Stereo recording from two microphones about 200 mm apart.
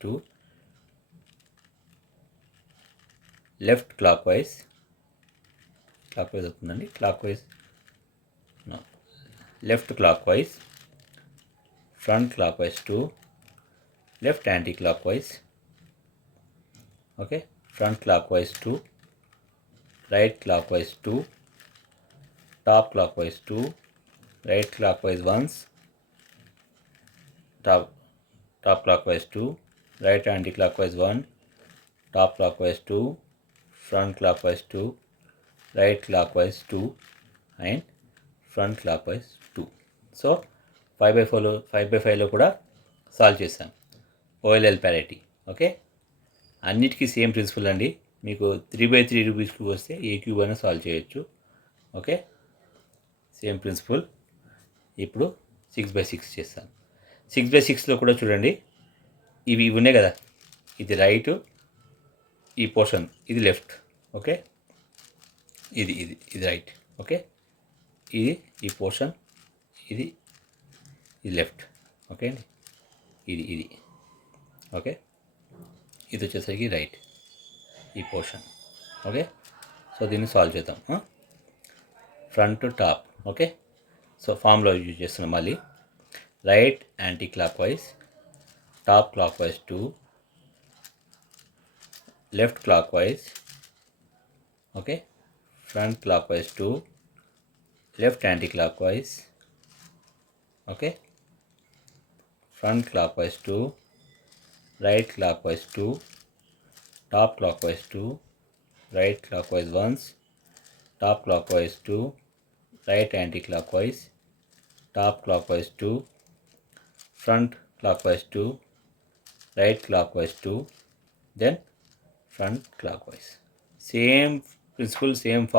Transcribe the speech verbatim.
to left clockwise, clockwise అవుతుందండి, clockwise no left clockwise, front clockwise to left anti-clockwise, okay, front clockwise to right clockwise to top clockwise to right clockwise once, top top clockwise to right anti-clockwise one, top clockwise two, front clockwise two, right clockwise two and front clockwise two. So five by four లో five by five లో కూడా solve చేసాం O L L parity. Okay, అన్నిటికీ same principle అండి. మీకు three by three రూపీస్కి వస్తే ఏ cube అయినా సాల్వ్ చేయొచ్చు. Okay, same principle. ఇప్పుడు సిక్స్ బై సిక్స్ చేస్తాను. సిక్స్ బై సిక్స్లో కూడా చూడండి, ఇవి ఇవి ఉన్నాయి కదా, ఇది రైట్, ఈ పోర్షన్ ఇది లెఫ్ట్. ఓకే, ఇది ఇది ఇది రైట్. ఓకే, ఇది ఈ పోర్షన్, ఇది ఇది లెఫ్ట్. ఓకే అండి, ఇది ఇది ఓకే, ఇది వచ్చేసరికి రైట్, ఈ పోర్షన్. ఓకే, సో దీన్ని సాల్వ్ చేద్దాం. Front top. ఓకే, సో ఫామ్లో యూజ్ చేస్తున్నాం మళ్ళీ. Right anti clock wise, top clock wise to left clock wise. Okay, front clock wise to left anti clock wise. Okay, front clock wise to right clockwise to top clockwise to right clockwise once, top clockwise to right anti-clockwise, top clockwise to front clockwise to right clockwise to then front clockwise. Same principle, same form.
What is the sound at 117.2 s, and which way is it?
Speech, 50° left (ahead or behind).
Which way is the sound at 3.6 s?
50° left (ahead or behind).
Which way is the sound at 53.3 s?
50° left (ahead or behind).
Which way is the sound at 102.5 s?
50° left (ahead or behind).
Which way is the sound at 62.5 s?
50° left (ahead or behind).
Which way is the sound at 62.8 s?
50° left (ahead or behind).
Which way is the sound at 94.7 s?
50° left (ahead or behind).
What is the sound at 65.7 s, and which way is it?
Speech, 50° left (ahead or behind).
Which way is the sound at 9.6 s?
50° left (ahead or behind).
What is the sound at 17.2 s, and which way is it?
Speech, 50° left (ahead or behind).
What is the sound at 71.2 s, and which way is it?
Speech, 50° left (ahead or behind).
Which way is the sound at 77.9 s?
45° left (ahead or behind).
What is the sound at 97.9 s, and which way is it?
Speech, 50° left (ahead or behind).